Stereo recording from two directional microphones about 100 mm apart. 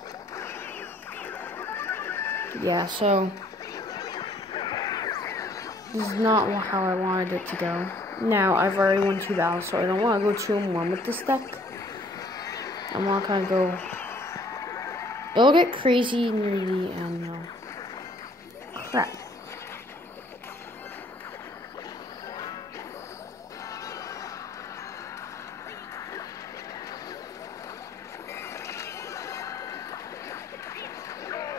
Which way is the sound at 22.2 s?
35° left (ahead or behind).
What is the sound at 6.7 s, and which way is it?
Speech, 35° right (ahead or behind).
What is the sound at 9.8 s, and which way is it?
Speech, 45° right (ahead or behind).